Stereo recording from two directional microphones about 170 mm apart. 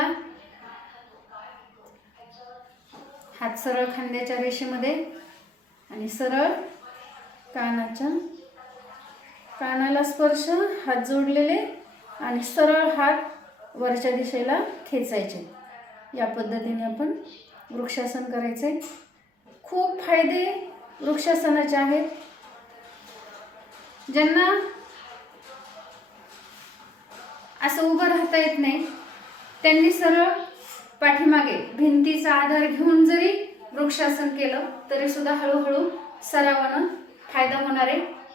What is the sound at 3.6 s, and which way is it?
A woman's voice, 15° right (ahead or behind).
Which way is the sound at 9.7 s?
15° right (ahead or behind).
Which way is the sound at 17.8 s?
15° right (ahead or behind).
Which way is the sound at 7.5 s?
15° right (ahead or behind).